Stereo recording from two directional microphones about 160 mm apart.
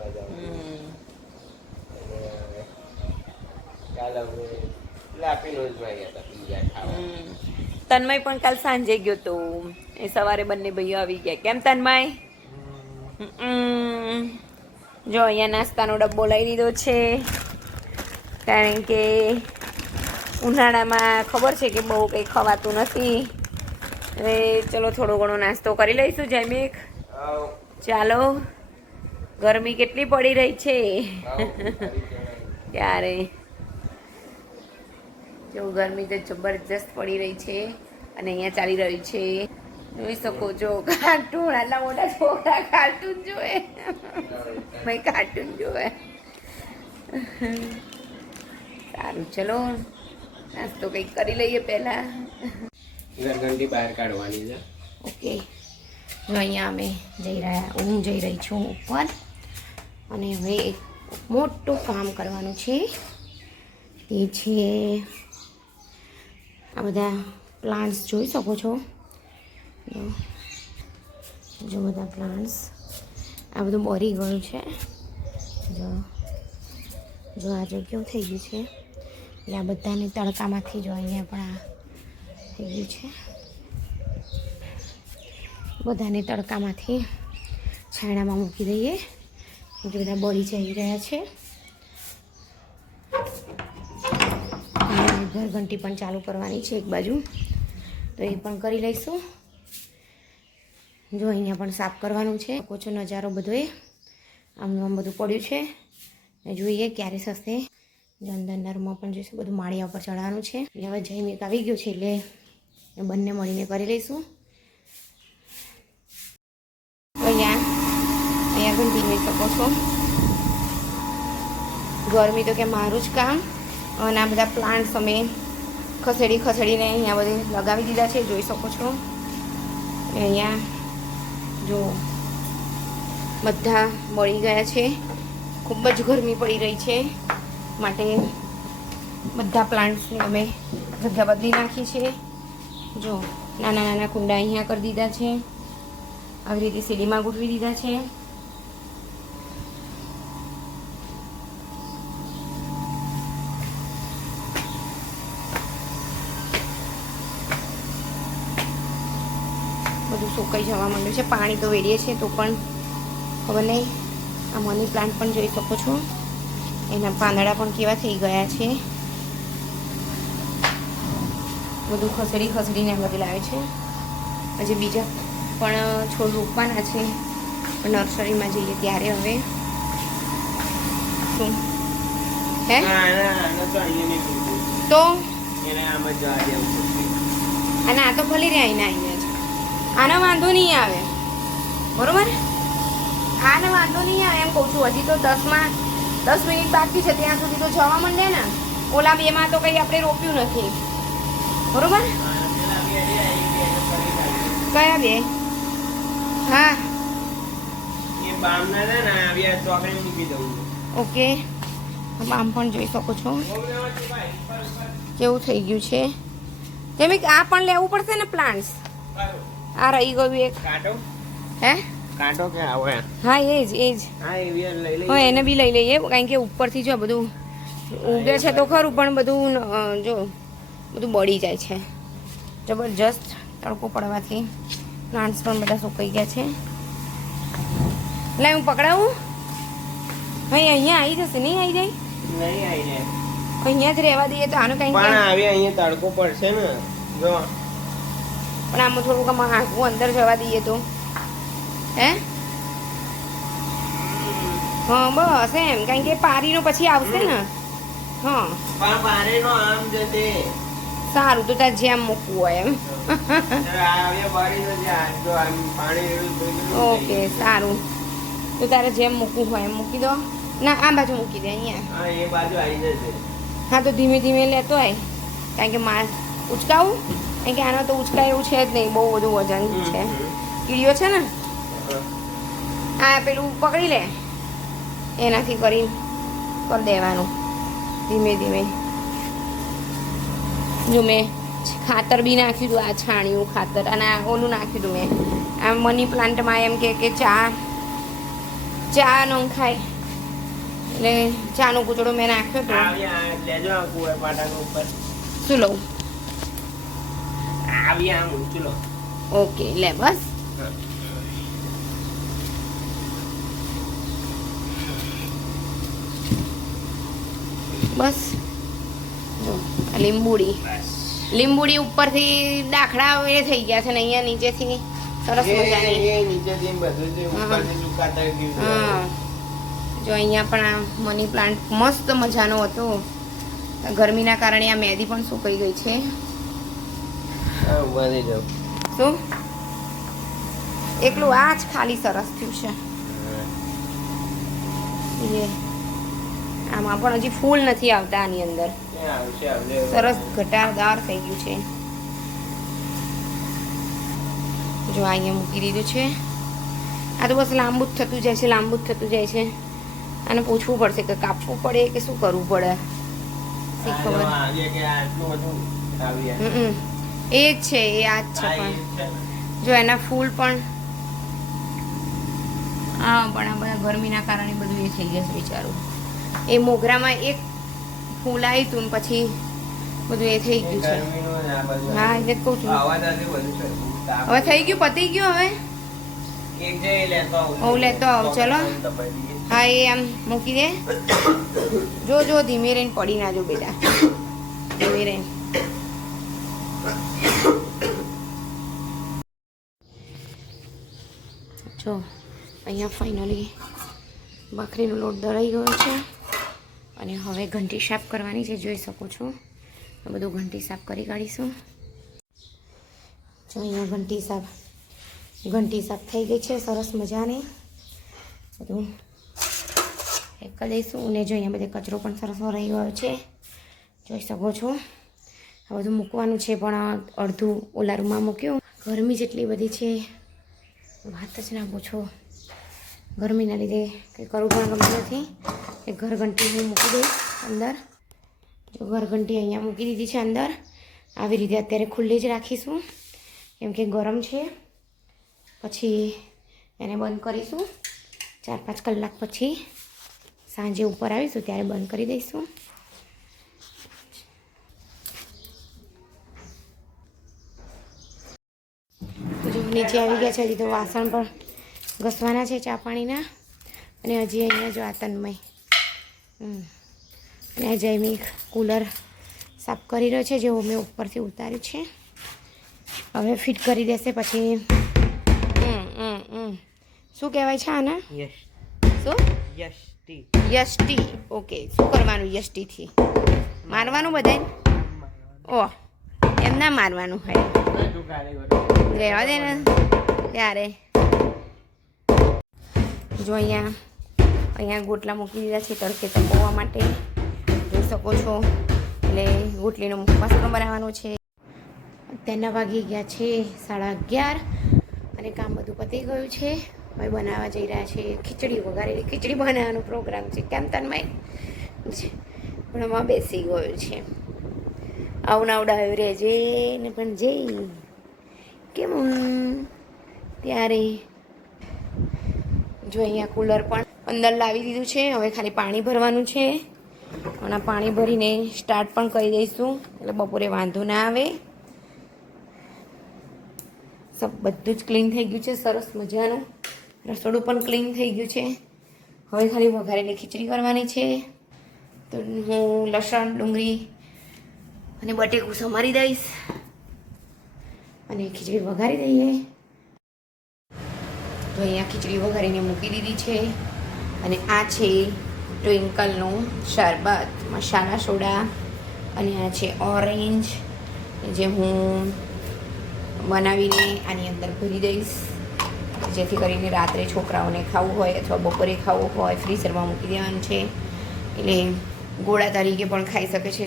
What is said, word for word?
તન્મય પણ કાલ સાંજે ગયો તો એ સવારે બંને ભાઈઓ આવી ગયા. કેમ તન્મય? જો અહીંયા નાસ્તાનો ડબ્બો લઈ લીધો છે, કારણ કે ઉનાળામાં ખબર છે કે બહુ કંઈ ખવાતું નથી. હવે ચલો થોડો ઘણો નાસ્તો કરી લઈશું. જયમેક ચાલો, ગરમી કેટલી પડી રહી છે ત્યારે. જો ગરમી તો જબરજસ્ત પડી રહી છે અને અહીંયા ચાલી રહ્યું છે, જોઈ શકો છો કાર્ટૂન. આટલા મોટા છોકરા કાર્ટૂન જોવે, ભાઈ કાર્ટૂન જોવે. સારું ચલો નાસ્તો કંઈક કરી લઈએ પહેલા. ઘંટી બહાર કાઢવાની છે. ઓકે, જો અહીંયા અમે જઈ રહ્યા, હું જઈ રહી છું ઉપર, અને હવે એક મોટું કામ કરવાનું છે. તે છે આ બધા પ્લાન્ટ્સ જોઈ શકો છો. જો બધા પ્લાન્ટ્સ, આ બધું બળી ગયું છે. જો જો આ જગ્યાઓ થઈ ગયું છે, એટલે આ બધાને તડકામાંથી જો અહીંયા પણ આ થઈ ગયું છે. બધાને તડકામાંથી છાંયડામાં મૂકી દઈએ, જે બધા બળી જઈ રહ્યા છે. ઘરઘંટી પણ ચાલુ કરવાની છે એક બાજુ, તો એ પણ કરી લઈશું. જો અહીંયા પણ સાફ કરવાનું છે. કોચો નજારો બધો એ આમનું આમ બધું પડ્યું છે, જોઈએ ક્યારે થશે. જો અંદર નરમાં પણ જોઈશું, બધું માળિયા ઉપર ચડાવવાનું છે. હવે જયમેક આવી ગયું છે એટલે બંને મળીને કરી લઈશું. અહીંયા અહીંયા ઘંટી જોઈ શકો છો. ગરમી તો કે મારું જ કામ. અને આ બધા પ્લાન્ટ્સ અમે ખસેડી ખસેડીને અહીંયા બધે લગાવી દીધા છે, જોઈ શકો છો. અહીંયા જો બધા બળી ગયા છે, ખૂબ જ ગરમી પડી રહી છે, માટે બધા પ્લાન્ટ્સને અમે જગ્યા બદલી નાખી છે. જો નાના નાના કુંડા અહીંયા કરી દીધા છે, આવી રીતે સીડીમાં ગોઠવી દીધા છે. બધું સુકાઈ જવા માંડ્યું છે. પાણી તો વેડીએ છે તો પણ ખબર નહીં. આ મની પ્લાન્ટ પણ જોઈ શકો છો, એના પાંદડા પણ કેવા થઈ ગયા છે. બધું ખસેડી ખસેડીને બધું લાવે છે. હજી બીજા પણ છોડ રોપવાના છે, પણ નર્સરીમાં જઈએ ત્યારે હવે શું હે તો અને આ તો ફલી રહ્યા આવીને આવીને જ આનો વાંધો નહીં આવે, બરોબર? આને વાંધો નહીં આવે એમ કહું છું. હજી તો દસમાં દસ મિનિટ બાકી છે, ત્યાં સુધી તો જવા માંડે ને. ઓલા બેમાં તો કંઈ આપણે રોપ્યું નથી, બરોબર? કયા બે? હા ઓકે, બામ પણ જોઈ શકો છો કેવું થઈ ગયું છે. જેમ કે આ પણ લેવું પડશે ને પ્લાન્ટ્સ. આ રહી ગયું એક કાંટો. હે કાંટો કે આવે? હા એ જ એ જ હા, એને બી લઈ લઈએ, કારણ કે ઉપરથી જો બધું ઉગે છે તો ખરું, પણ બધું જો બધું બળી જાય છે જબરજસ્ત તડકો પડવાથી. પ્લાન્ટ્સ પણ બધા સુકાઈ ગયા છે. લાય હું પકડાવું. ભાઈ અહીંયા આવી જશે, નહીં આવી જાય? નહીં આવી જાય. અહીંયા જ રહેવા દઈએ તો આનું કંઈ પણ આવે. અહીંયા તડકો પડશે ને જો, પણ આમાં થોડુંક આમાં આખું અંદર જવા દઈએ તો હે હા બસ એમ, કારણ કે પારીનો પછી આવશે ને. હા પણ પારીનો આમ જશે સારું, તો તાર જેમ મૂકવું હોય એમ. ઓકે સારું, તો તારે જેમ મૂકવું હોય એમ મૂકી દો. ના આ બાજુ મૂકી દે અહીંયા. હા તો ધીમે ધીમે લેતો હોય, કારણ કે માર ઉચકાવું, કારણ કે આનો તો ઉચકાય એવું છે જ નહીં, બહુ બધું વજન છે. કીડીઓ છે ને, આ પેલું પકડી લે, એનાથી કરી કરી દેવાનું ધીમે ધીમે. જો મેં ખાતર બી નાખ્યું હતું, આ છાણિયું ખાતર, અને ઓલું નાખ્યું હતું મેં આ મની પ્લાન્ટમાં. એમ કે ચા ચા નો ખાય એટલે ચાનો કૂચડો મેં નાખ્યો હતો. શું લઉં? Había muncul. Okay, le bas. બસ જો લીંબુડી લીંબુડી ઉપરથી દાખલા એ થઈ ગયા છે ને અહીંયા નીચેથી સરસ મજાની એ નીચેથી બધું જે ઉપરથી સુકાતા ગયું હા જો અહીંયા પણ આ મની પ્લાન્ટ મસ્ત મજાનો હતો ગરમીના કારણે આ મેદી પણ સુકાઈ ગઈ છે હા વધી જાવ શું એકલું આ જ ખાલી સરસ થયું છે એ આમાં પણ હજી ફૂલ નથી આવતા આની અંદર સરસ ઘટાદાર થઈ ગયું છે જો અહીંયા મૂકી દીધું છે આ તો બસ લાંબુ જ થતું જાય છે લાંબુ જ થતું જાય છે આને પૂછવું પડશે કે કાપવું પડે કે શું કરવું પડે શી ખબર એ જ છે એ આ જ છે પણ જો એના ફૂલ પણ હા પણ આ બધા ગરમીના કારણે બધું એ થઈ જશે વિચારું એ મોગરામાં એક ફૂલ આવ્યું હતું ને પછી બધું એ થઈ ગયું છે હા એટલે કહું છું હવે થઈ ગયું પતી ગયું હવે હું લેતો આવ ચલો હા એ આમ મૂકી દે જો જો ધીમે રહીને પડી ના જો બેટા ધીમે રહીને જો અહીંયા ફાઇનલી ભાખરીનો લોટ દળાઈ ગયો છે અને હવે ઘંટી સાફ કરવાની છે જોઈ શકો છો બધું ઘંટી સાફ કરી કાઢીશું જો અહીંયા ઘંટી સાફ ઘંટી સાફ થઈ ગઈ છે સરસ મજાની બધું એક કરી દઈશું અને જો અહીંયા બધે કચરો પણ સરસ રહી ગયો છે જોઈ શકો છો આ બધું મૂકવાનું છે પણ અડધું ઓલા રૂમમાં મૂક્યું ગરમી જેટલી બધી છે વાત જ ના પૂછો ગરમીના લીધે કંઈ કરવું પણ ગમતું નથી એ ઘરઘંટી હું મૂકી દઈશ અંદર જો ઘરઘંટી અહીંયા મૂકી દીધી છે અંદર આવી રીતે અત્યારે ખુલ્લી જ રાખીશું કેમ કે ગરમ છે પછી એને બંધ કરીશું ચાર પાંચ કલાક પછી સાંજે ઉપર આવીશું ત્યારે બંધ કરી દઈશું જો નીચે આવી ગયા છે હજી તો વાસણ પણ ઘસવાના છે ચા પાણીના અને હજી અહીંયા જો આ તન્મય અને આ જૈમિક કુલર સાફ કરી રહ્યો છે જે મેં ઉપરથી ઉતાર્યું છે હવે ફિટ કરી દેશે પછી શું કહેવાય છે આના શું યષ્ટી યષ્ટી ઓકે શું કરવાનું યષ્ટીથી મારવાનું બધાને ઓહ એમ ના મારવાનું હોય રહેવા દે ને ત્યારે જો અહીંયા અહીંયા ગોટલા મૂકી દીધા છે તડકે તપવા માટે જોઈ શકો છો એટલે ગોટલીનો મુખવાસ પણ બનાવવાનો છે અત્યારના વાગી ગયા છે સાડા અગિયાર અને કામ બધું પતી ગયું છે હવે બનાવવા જઈ રહ્યા છે ખીચડી વઘારેલી ખીચડી બનાવવાનો પ્રોગ્રામ છે કેમ તન્મય પણ આમાં બેસી ગયો છે આવું ના ઉડાવ્યું રહેજે ને પણ જઈ કેમ ત્યારે જો અહીંયા કુલર પણ અંદર લાવી દીધું છે હવે ખાલી પાણી ભરવાનું છે અને પાણી ભરીને સ્ટાર્ટ પણ કરી દઈશું એટલે બપોરે વાંધો ના આવે સબ બધું જ ક્લીન થઈ ગયું છે સરસ મજાનું રસોડું પણ ક્લીન થઈ ગયું છે હવે ખાલી વઘારેલી ખીચડી કરવાની છે તો હું લસણ ડુંગળી અને બટેકું સમારી દઈશ અને ખીચડી વઘારી દઈએ તો અહીંયા ખીચડી વઘારીને મૂકી દીધી છે અને આ છે ટ્વિંકલનું શરબત મસાલા સોડા અને આ છે ઓરેન્જ જે હું બનાવીને આની અંદર ભરી દઈશ જેથી કરીને રાત્રે છોકરાઓને ખાવું હોય અથવા બપોરે ખાવું હોય ફ્રીઝરમાં મૂકી દેવાનું છે એટલે ગોળા તરીકે પણ ખાઈ શકે છે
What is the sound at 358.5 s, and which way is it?
A woman's voice, 10° left (ahead or behind).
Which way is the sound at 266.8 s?
15° left (ahead or behind).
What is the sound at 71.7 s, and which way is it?
Speech, 10° left (ahead or behind).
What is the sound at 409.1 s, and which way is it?
Speech, 20° left (ahead or behind).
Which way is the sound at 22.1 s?
5° left (ahead or behind).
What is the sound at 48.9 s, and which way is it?
A woman's voice, centre (ahead or behind).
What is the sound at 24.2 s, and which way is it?
Speech, 15° left (ahead or behind).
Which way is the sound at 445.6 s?
Centre (ahead or behind).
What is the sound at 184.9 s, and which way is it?
A woman's voice, centre (ahead or behind).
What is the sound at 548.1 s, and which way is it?
A woman's voice, centre (ahead or behind).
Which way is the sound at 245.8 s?
35° right (ahead or behind).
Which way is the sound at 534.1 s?
10° left (ahead or behind).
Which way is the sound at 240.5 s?
15° left (ahead or behind).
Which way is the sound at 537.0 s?
5° left (ahead or behind).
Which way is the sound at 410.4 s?
5° left (ahead or behind).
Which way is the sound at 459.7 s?
Centre (ahead or behind).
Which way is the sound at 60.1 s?
5° left (ahead or behind).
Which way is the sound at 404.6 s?
5° left (ahead or behind).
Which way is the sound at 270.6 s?
10° left (ahead or behind).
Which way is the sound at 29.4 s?
Centre (ahead or behind).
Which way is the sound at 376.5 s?
Centre (ahead or behind).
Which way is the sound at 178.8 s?
Centre (ahead or behind).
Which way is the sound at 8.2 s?
15° left (ahead or behind).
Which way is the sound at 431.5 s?
Centre (ahead or behind).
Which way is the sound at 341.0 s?
Centre (ahead or behind).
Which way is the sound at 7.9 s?
Centre (ahead or behind).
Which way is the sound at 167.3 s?
5° left (ahead or behind).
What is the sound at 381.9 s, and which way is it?
Speech, 15° left (ahead or behind).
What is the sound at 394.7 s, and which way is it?
Speech, 5° left (ahead or behind).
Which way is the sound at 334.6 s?
15° right (ahead or behind).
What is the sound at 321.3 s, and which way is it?
A woman's voice, 5° right (ahead or behind).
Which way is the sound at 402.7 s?
5° left (ahead or behind).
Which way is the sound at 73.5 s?
5° left (ahead or behind).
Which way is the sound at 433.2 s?
5° left (ahead or behind).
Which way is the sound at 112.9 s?
10° left (ahead or behind).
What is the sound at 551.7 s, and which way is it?
A woman's voice, centre (ahead or behind).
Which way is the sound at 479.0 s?
Centre (ahead or behind).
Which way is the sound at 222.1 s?
20° right (ahead or behind).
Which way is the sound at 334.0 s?
15° right (ahead or behind).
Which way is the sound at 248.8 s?
10° left (ahead or behind).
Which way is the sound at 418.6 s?
Centre (ahead or behind).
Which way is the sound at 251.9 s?
Centre (ahead or behind).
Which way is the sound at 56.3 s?
Centre (ahead or behind).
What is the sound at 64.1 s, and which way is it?
Speech, 15° left (ahead or behind).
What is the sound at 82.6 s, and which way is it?
Speech, 15° left (ahead or behind).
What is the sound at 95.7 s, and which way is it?
Speech, centre (ahead or behind).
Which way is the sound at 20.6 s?
5° left (ahead or behind).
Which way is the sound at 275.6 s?
15° left (ahead or behind).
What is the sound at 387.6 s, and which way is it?
Speech, 5° right (ahead or behind).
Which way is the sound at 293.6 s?
10° left (ahead or behind).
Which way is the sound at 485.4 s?
5° left (ahead or behind).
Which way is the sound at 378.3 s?
5° right (ahead or behind).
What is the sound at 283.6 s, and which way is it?
A woman's voice, 5° right (ahead or behind).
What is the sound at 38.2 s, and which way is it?
A woman's voice, centre (ahead or behind).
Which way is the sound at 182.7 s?
Centre (ahead or behind).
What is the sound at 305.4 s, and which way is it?
Speech, 5° left (ahead or behind).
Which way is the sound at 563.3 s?
5° right (ahead or behind).